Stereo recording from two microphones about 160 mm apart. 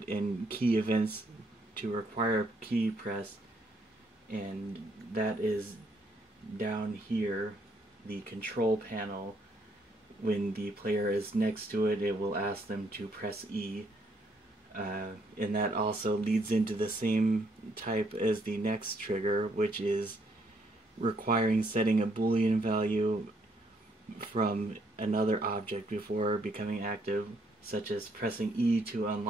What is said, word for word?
in key events to require key press, and that is down here, the control panel. When the player is next to it, it will ask them to press E, uh, and that also leads into the same type as the next trigger, which is requiring setting a Boolean value from another object before becoming active, such as pressing E to unlock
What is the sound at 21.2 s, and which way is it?
Speech, 60° right (ahead or behind).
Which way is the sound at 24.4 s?
50° right (ahead or behind).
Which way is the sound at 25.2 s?
60° right (ahead or behind).